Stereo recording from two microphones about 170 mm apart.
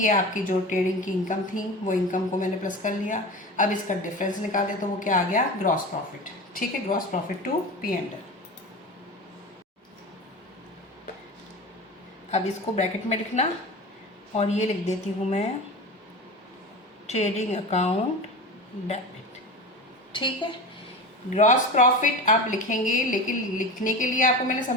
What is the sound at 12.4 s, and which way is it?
Speech, 40° left (ahead or behind).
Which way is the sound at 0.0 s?
50° left (ahead or behind).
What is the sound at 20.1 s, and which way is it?
A woman's voice, 30° left (ahead or behind).